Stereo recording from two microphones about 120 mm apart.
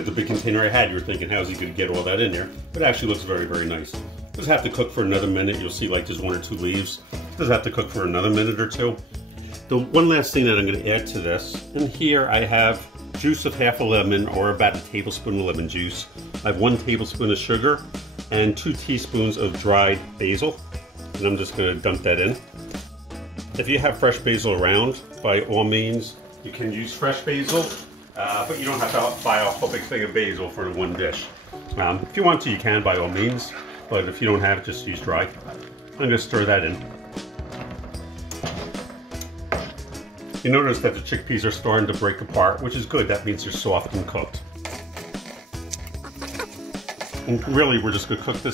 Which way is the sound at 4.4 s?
45° right (ahead or behind).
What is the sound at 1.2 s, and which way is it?
Speech, 55° right (ahead or behind).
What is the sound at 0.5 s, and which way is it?
Speech, 40° right (ahead or behind).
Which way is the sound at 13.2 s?
80° right.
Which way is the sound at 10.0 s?
80° right.